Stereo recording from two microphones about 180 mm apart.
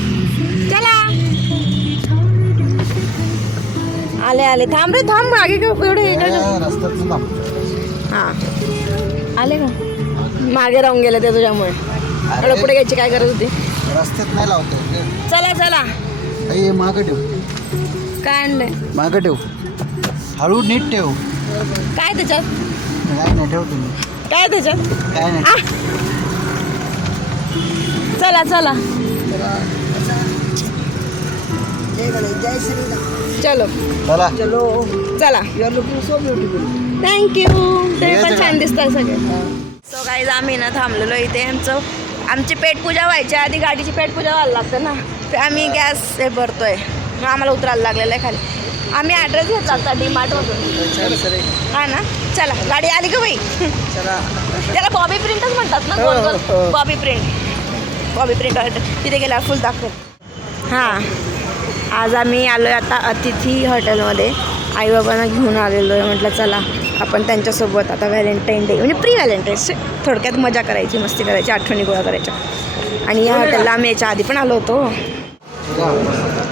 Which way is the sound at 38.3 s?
45° left (ahead or behind).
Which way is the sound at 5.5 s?
20° left (ahead or behind).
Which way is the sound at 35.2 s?
50° left (ahead or behind).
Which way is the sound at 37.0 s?
45° left (ahead or behind).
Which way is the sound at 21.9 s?
40° left (ahead or behind).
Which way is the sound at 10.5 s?
45° left (ahead or behind).